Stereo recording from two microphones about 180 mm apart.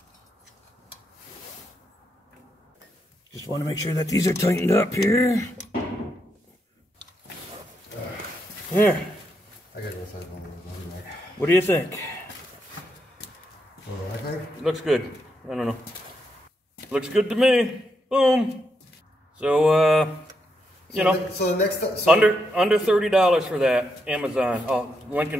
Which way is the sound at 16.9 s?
5° right (ahead or behind).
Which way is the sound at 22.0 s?
5° right (ahead or behind).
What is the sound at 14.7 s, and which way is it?
A man's voice, centre (ahead or behind).